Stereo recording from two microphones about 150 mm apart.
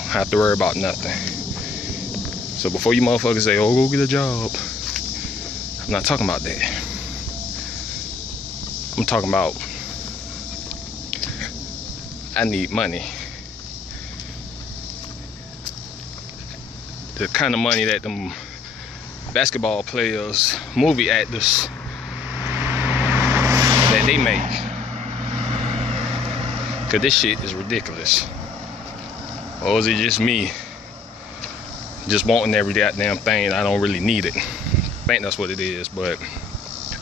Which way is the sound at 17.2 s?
Centre (ahead or behind).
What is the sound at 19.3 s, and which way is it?
Speech, 5° left (ahead or behind).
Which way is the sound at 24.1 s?
Centre (ahead or behind).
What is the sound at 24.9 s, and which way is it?
Vehicle, 45° right (ahead or behind).